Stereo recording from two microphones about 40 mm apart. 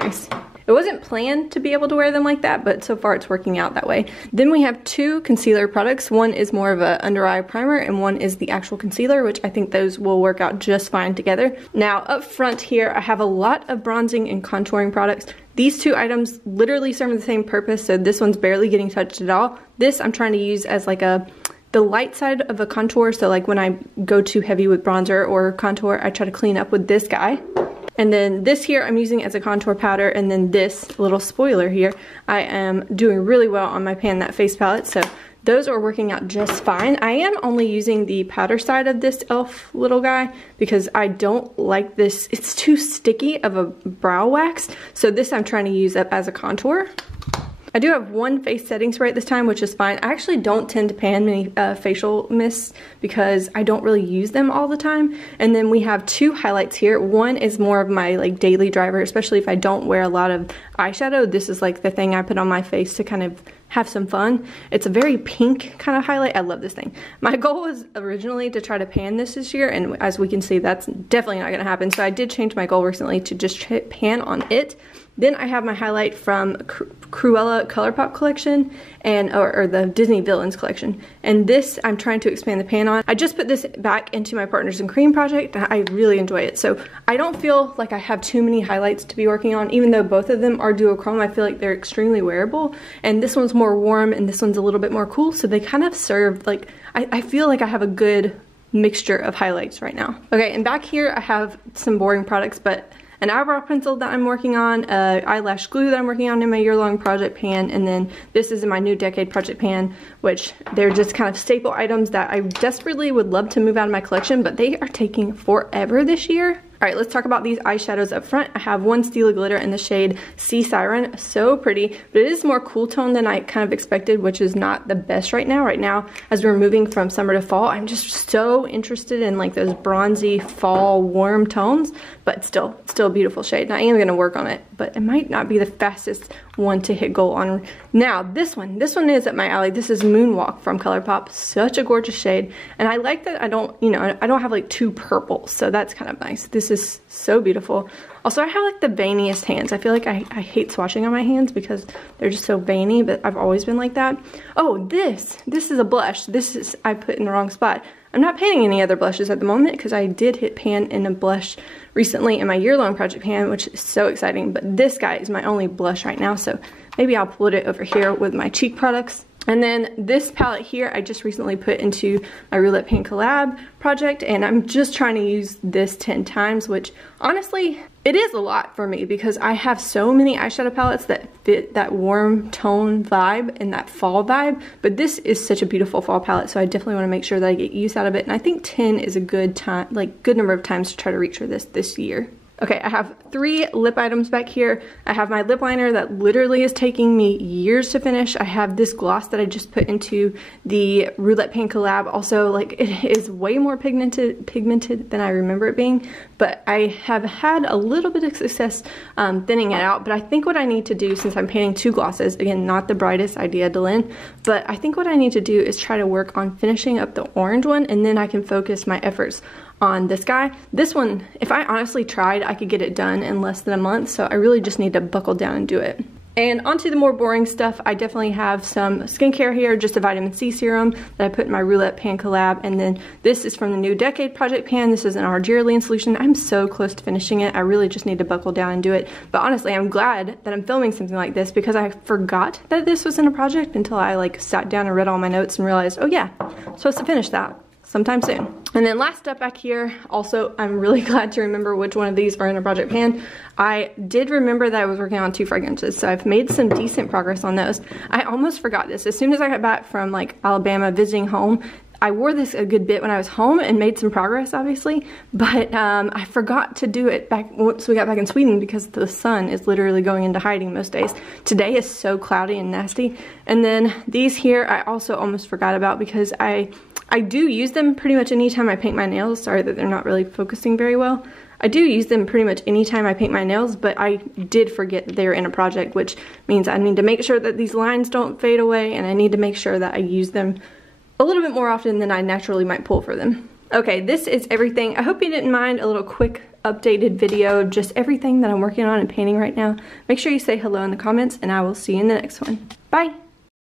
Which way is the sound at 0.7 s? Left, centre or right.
Centre.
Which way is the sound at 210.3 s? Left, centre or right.
Right.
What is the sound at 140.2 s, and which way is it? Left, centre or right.
A woman's voice, right.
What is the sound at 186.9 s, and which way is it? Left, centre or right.
Speech, centre.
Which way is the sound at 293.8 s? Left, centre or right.
Centre.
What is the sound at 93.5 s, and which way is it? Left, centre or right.
Speech, centre.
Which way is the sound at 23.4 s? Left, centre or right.
Centre.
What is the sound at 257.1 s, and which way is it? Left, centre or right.
A woman's voice, right.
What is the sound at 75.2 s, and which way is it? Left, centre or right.
Speech, right.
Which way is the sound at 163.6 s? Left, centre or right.
Right.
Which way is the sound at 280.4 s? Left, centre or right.
Centre.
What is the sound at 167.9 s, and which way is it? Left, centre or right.
Speech, centre.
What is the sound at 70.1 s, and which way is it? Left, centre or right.
Speech, centre.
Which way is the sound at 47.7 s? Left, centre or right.
Centre.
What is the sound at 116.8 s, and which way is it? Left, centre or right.
Speech, centre.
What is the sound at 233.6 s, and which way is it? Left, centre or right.
A woman's voice, right.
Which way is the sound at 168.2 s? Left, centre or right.
Right.